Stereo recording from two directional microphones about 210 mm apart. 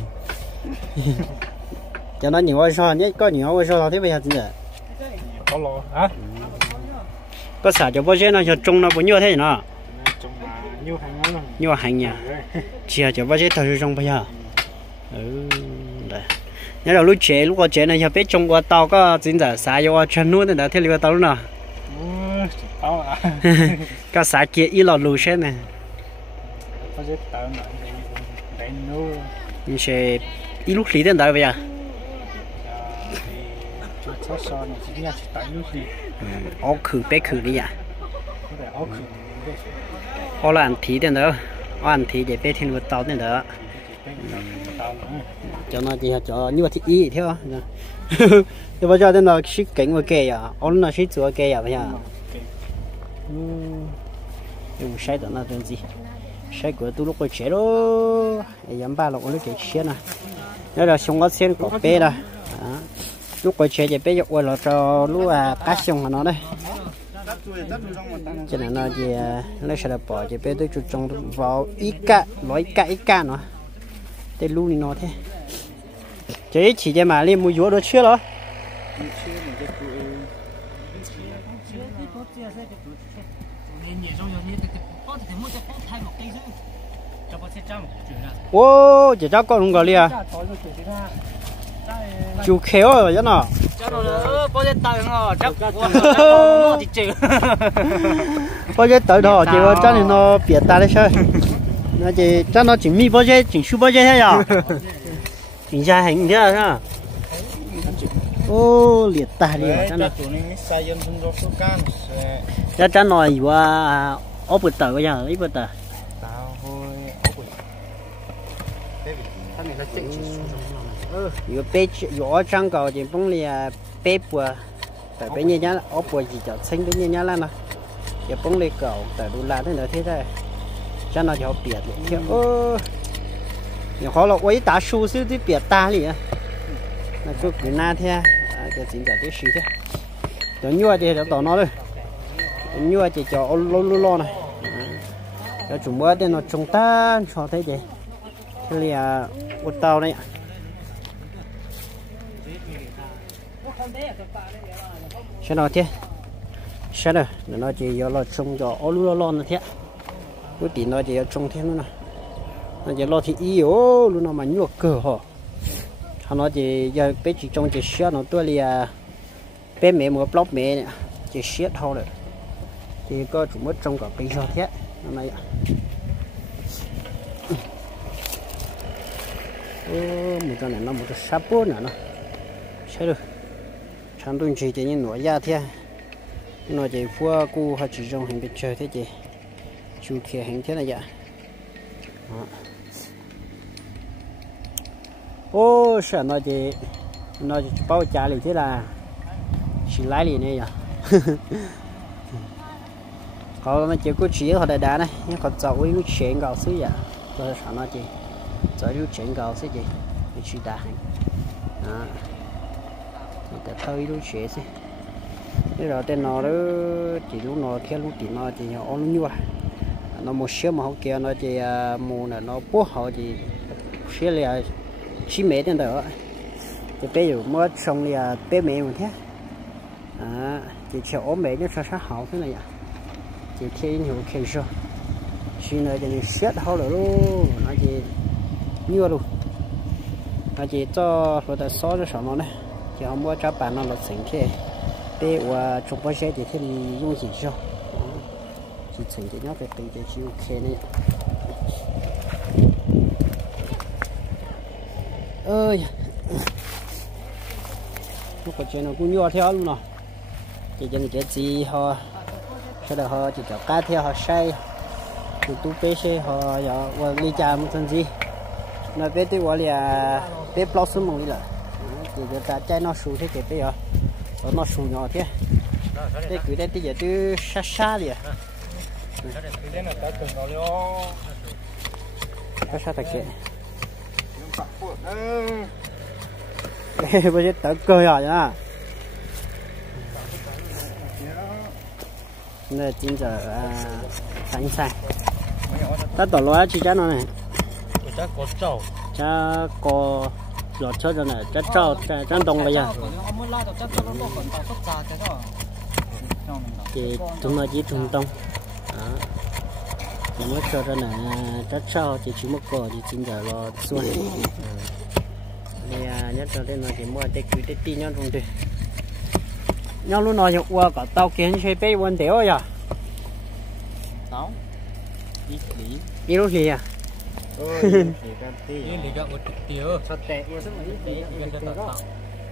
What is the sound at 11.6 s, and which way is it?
Speech, 10° right (ahead or behind).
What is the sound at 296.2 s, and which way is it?
Speech, 15° right (ahead or behind).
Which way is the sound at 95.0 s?
Centre (ahead or behind).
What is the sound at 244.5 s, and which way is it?
Vehicle, 20° left (ahead or behind).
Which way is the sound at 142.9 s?
Centre (ahead or behind).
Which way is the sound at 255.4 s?
20° right (ahead or behind).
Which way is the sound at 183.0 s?
Centre (ahead or behind).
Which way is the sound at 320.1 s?
15° right (ahead or behind).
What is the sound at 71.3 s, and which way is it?
Speech, centre (ahead or behind).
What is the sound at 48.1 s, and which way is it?
Speech, centre (ahead or behind).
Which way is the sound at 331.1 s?
25° right (ahead or behind).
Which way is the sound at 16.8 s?
10° right (ahead or behind).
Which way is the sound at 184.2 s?
Centre (ahead or behind).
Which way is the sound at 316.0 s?
15° right (ahead or behind).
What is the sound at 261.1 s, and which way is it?
Speech, 25° right (ahead or behind).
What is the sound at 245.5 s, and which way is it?
Speech, 10° right (ahead or behind).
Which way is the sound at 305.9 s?
10° left (ahead or behind).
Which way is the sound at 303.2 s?
15° left (ahead or behind).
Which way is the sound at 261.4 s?
25° right (ahead or behind).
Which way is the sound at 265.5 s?
20° right (ahead or behind).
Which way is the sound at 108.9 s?
Centre (ahead or behind).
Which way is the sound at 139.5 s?
35° right (ahead or behind).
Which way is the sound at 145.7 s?
10° left (ahead or behind).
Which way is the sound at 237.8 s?
5° right (ahead or behind).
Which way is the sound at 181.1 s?
15° left (ahead or behind).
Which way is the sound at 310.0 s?
15° left (ahead or behind).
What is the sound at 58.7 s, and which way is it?
Speech, 10° left (ahead or behind).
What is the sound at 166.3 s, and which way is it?
Speech, 5° right (ahead or behind).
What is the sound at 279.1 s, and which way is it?
Speech, 35° right (ahead or behind).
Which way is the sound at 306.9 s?
20° right (ahead or behind).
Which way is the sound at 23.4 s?
10° right (ahead or behind).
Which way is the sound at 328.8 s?
30° right (ahead or behind).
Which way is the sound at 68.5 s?
Centre (ahead or behind).